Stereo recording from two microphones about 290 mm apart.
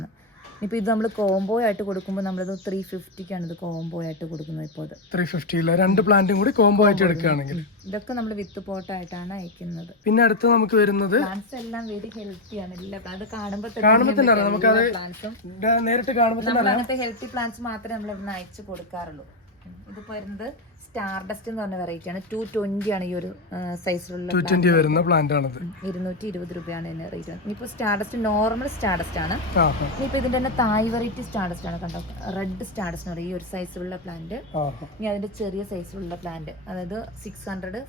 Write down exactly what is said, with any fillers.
ഇപ്പോൾ ഇത് നമ്മൾ കോംബോ ആയിട്ട് കൊടുക്കുമ്പോൾ നമ്മളത് ത്രീ ഫിഫ്റ്റിക്കാണ് ഇത് കോംബോ ആയിട്ട് കൊടുക്കുന്നത്. ഇപ്പോൾ ഇത് ത്രീ ഫിഫ്റ്റിയില്ല, രണ്ട് പ്ലാന്റും കൂടി കോംബോ ആയിട്ട് എടുക്കുകയാണെങ്കിൽ ഇതൊക്കെ നമ്മൾ വിത്ത് പോട്ടായിട്ടാണ് അയക്കുന്നത്. പിന്നെ അടുത്ത് നമുക്ക് വരുന്നത് പ്ലാന്റ്സ് എല്ലാം വെരി ഹെൽത്തിയാണ്. ഇല്ല അത് കാണുമ്പോൾ കാണുമ്പോൾ നമുക്കത് നേരിട്ട് കാണുമ്പോൾ അങ്ങനത്തെ ഹെൽത്തി പ്ലാന്റ്സ് മാത്രമേ നമ്മൾ ഇവിടുന്ന് അയച്ചു കൊടുക്കാറുള്ളൂ. ഇതിപ്പോൾ വരുന്നത് സ്റ്റാർ ഡസ്റ്റ് എന്ന് പറഞ്ഞ വെറൈറ്റിയാണ്. ടു ട്വന്റി ആണ് ഈ ഒരു സൈസിലുള്ള വരുന്ന പ്ലാന്റ് ആണ്. ഇരുന്നൂറ്റി ഇരുപത് രൂപയാണ് ഇതിന്റെ റേറ്റ്. ഇനിയിപ്പോൾ star dust normal star dust ആണ്. ഇനിയിപ്പോൾ ഇതിന്റെ തന്നെ തായ് വെറൈറ്റി സ്റ്റാർ ഡസ്റ്റ് ആണ്. കണ്ടോ, റെഡ് സ്റ്റാർ ഡസ്റ്റ് എന്ന് പറയും ഈ ഒരു സൈസിലുള്ള പ്ലാന്റ്. ഇനി അതിന്റെ ചെറിയ സൈസിലുള്ള പ്ലാന്റ്, അതായത് സിക്സ് ഹൺഡ്രഡ്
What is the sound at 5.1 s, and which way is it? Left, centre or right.
Speech, left.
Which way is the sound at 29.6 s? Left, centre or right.
Left.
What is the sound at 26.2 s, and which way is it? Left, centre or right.
A woman's voice, centre.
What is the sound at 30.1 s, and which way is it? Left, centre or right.
A woman's voice, centre.